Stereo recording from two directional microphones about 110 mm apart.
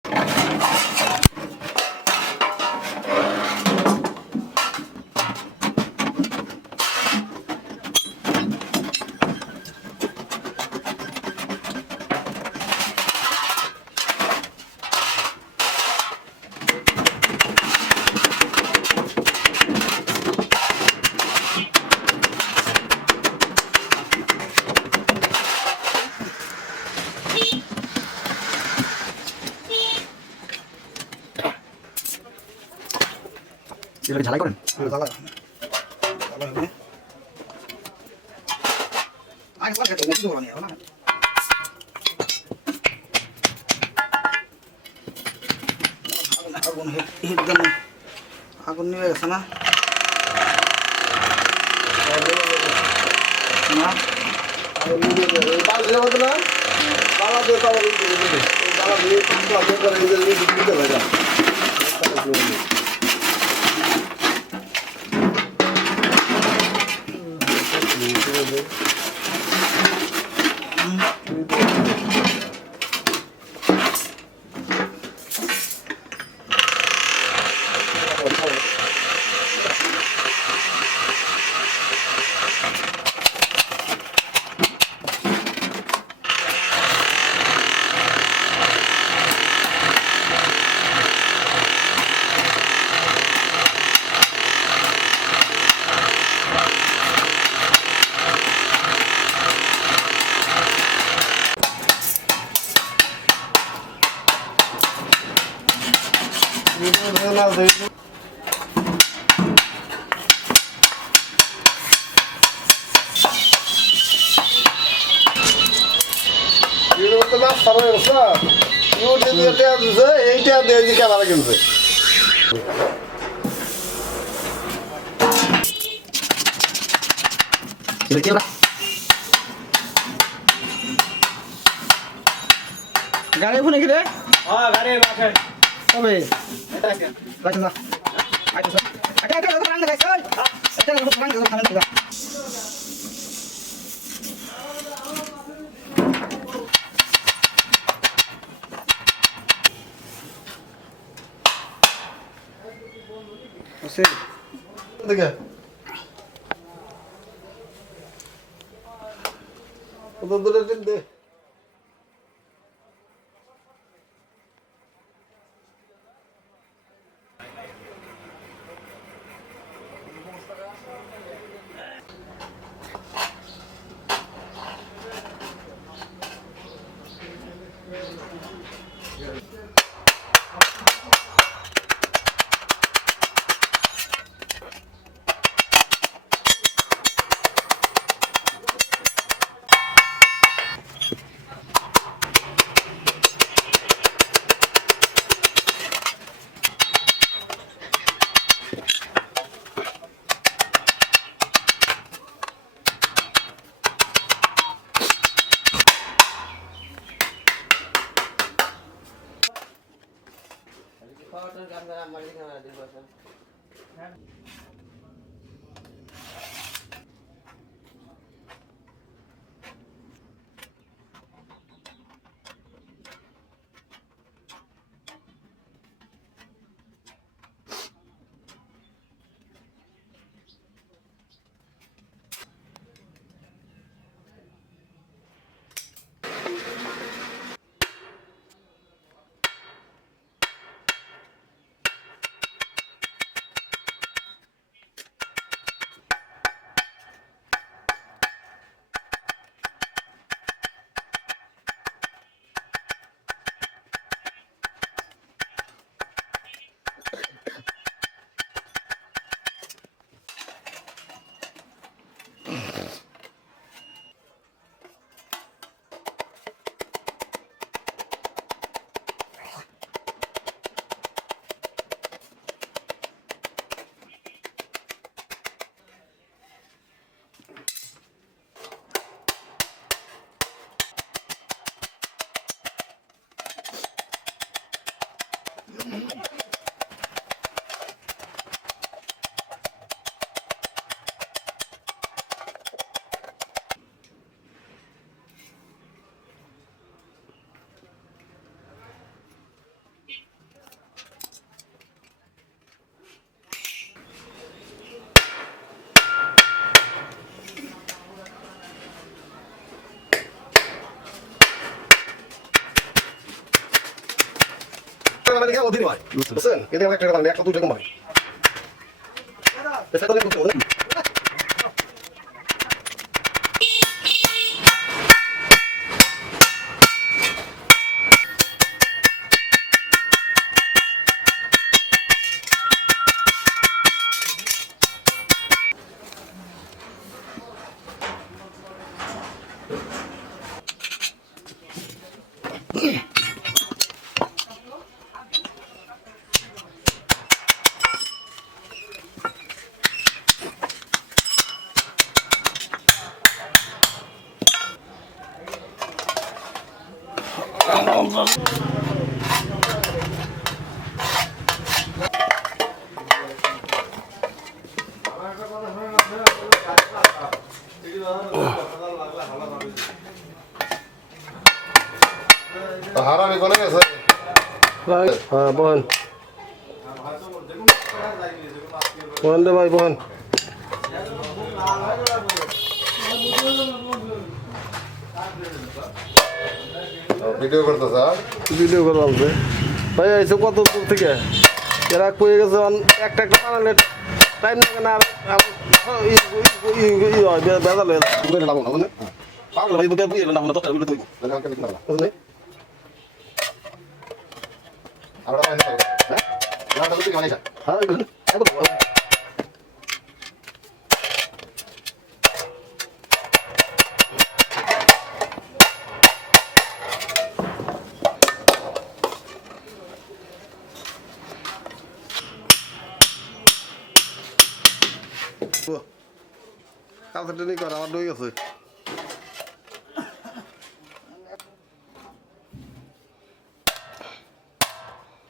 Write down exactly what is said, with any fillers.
এটাকে ঝালাই করেন ঝালাই ঝালাই হবে আই লাগা তো বেশি দোলা নিয়ে না আগুন হিট দেন আগুন নিয়ে গেছে না না আর নিয়ে গেল বাল দিলে বলতো না বালা দিয়ে পাওয়া দিতে দিতে বালা দিয়ে কিন্তু আগে করে দিতে দিতে লাগা এইটা দিয়ে ক্যামেরা কিনছে গাড়ি ফোনে কি রে হ্যাঁ গাড়ি বাসায় কবে এটা না আইতো স্যার আটা আটা তো রান্না গাইছ ওই এটা তো রান্না খাবেন তো ওসে দেখে ওদের দূরে দিন দে অধীন হয় বুঝছেন এতে একটা টাকা একটা দুই টাকা কমাই এটা তো করতে হবে হারামি কোনে গেছে ভাই হ্যাঁ বহন বহন দে ভাই বহন ভিডিও করতেছ ভিডিও করলাম যে ভাই এসে কত দূর থেকে এরা কয়ে গেছে একটা একটা বানালে টাইম লাগে না আর বেজাল হয়ে যায় পাগল ভাই বুকে বুঝে না আমরা দশটা বিলে তৈরি বুঝলে আমরা হ্যাঁ না তো কি মানে হ্যাঁ কাজটা নেই কর আমার ডই গেছে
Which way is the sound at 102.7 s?
45° left (ahead or behind).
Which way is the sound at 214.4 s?
Centre (ahead or behind).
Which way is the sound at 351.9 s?
5° left (ahead or behind).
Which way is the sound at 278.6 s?
5° left (ahead or behind).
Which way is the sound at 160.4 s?
30° right (ahead or behind).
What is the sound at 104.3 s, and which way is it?
Hammer, 55° left (ahead or behind).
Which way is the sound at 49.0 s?
Centre (ahead or behind).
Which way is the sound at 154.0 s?
5° left (ahead or behind).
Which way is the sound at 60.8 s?
Centre (ahead or behind).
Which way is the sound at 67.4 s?
Centre (ahead or behind).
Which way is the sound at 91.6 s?
Centre (ahead or behind).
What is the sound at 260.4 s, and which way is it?
Tick-tock, 5° left (ahead or behind).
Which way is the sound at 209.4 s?
15° left (ahead or behind).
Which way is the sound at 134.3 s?
45° left (ahead or behind).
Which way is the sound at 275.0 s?
5° left (ahead or behind).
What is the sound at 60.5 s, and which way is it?
Speech, 25° left (ahead or behind).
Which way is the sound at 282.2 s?
5° left (ahead or behind).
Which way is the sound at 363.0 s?
5° left (ahead or behind).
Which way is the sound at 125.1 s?
25° left (ahead or behind).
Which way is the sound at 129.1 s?
45° left (ahead or behind).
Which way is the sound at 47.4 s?
5° left (ahead or behind).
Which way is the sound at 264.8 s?
15° left (ahead or behind).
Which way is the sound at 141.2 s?
45° left (ahead or behind).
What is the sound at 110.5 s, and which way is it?
Hammer, 15° left (ahead or behind).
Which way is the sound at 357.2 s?
15° left (ahead or behind).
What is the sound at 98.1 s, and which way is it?
Chainsaw, centre (ahead or behind).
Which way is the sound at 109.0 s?
50° left (ahead or behind).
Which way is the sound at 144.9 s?
Centre (ahead or behind).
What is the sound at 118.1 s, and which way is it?
Speech, 50° left (ahead or behind).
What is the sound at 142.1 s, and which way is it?
Hiss, centre (ahead or behind).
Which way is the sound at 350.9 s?
5° left (ahead or behind).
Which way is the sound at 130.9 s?
45° left (ahead or behind).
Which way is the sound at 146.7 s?
45° left (ahead or behind).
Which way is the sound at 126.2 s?
50° left (ahead or behind).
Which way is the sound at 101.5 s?
45° left (ahead or behind).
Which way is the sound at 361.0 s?
Centre (ahead or behind).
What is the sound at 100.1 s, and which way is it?
Wood, centre (ahead or behind).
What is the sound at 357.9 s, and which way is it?
Dishes, 15° left (ahead or behind).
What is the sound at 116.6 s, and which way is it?
Music, 45° left (ahead or behind).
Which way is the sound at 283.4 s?
5° left (ahead or behind).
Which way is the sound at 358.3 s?
Centre (ahead or behind).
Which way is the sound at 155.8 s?
25° left (ahead or behind).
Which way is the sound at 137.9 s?
50° left (ahead or behind).